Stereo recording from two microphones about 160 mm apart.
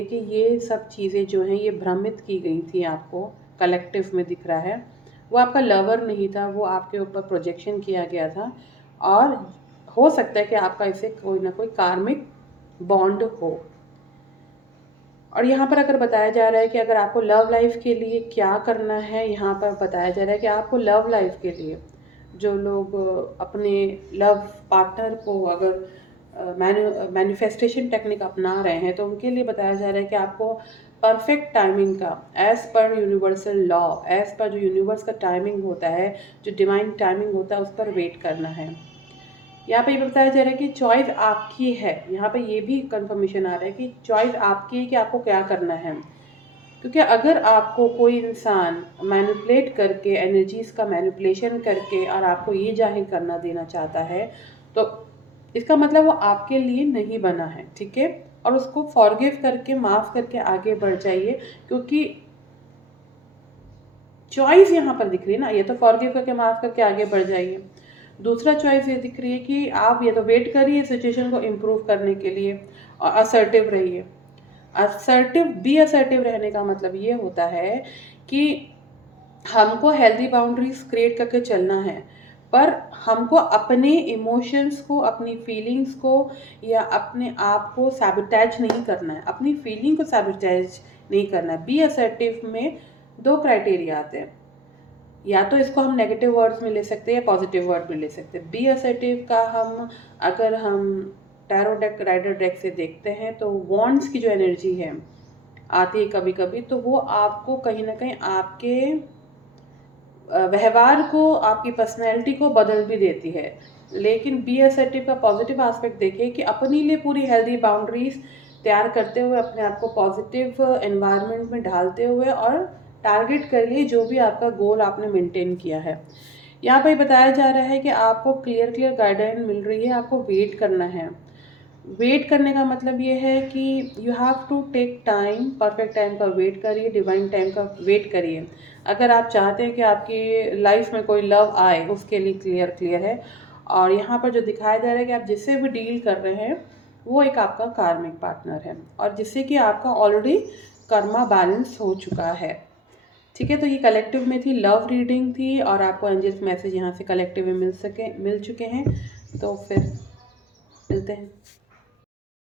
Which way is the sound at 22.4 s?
35° left (ahead or behind).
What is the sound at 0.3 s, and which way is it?
A woman's voice, 35° left (ahead or behind).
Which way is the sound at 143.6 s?
40° left (ahead or behind).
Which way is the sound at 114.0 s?
45° left (ahead or behind).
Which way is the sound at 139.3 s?
40° left (ahead or behind).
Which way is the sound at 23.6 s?
40° left (ahead or behind).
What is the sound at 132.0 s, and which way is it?
A woman's voice, 40° left (ahead or behind).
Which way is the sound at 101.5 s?
40° left (ahead or behind).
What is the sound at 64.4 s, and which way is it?
A woman's voice, 40° left (ahead or behind).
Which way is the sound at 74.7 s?
40° left (ahead or behind).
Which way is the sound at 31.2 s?
40° left (ahead or behind).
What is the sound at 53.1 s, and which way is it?
A woman's voice, 45° left (ahead or behind).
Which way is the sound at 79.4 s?
40° left (ahead or behind).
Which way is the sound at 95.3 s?
40° left (ahead or behind).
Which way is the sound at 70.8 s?
40° left (ahead or behind).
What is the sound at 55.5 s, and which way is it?
A woman's voice, 45° left (ahead or behind).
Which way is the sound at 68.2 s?
45° left (ahead or behind).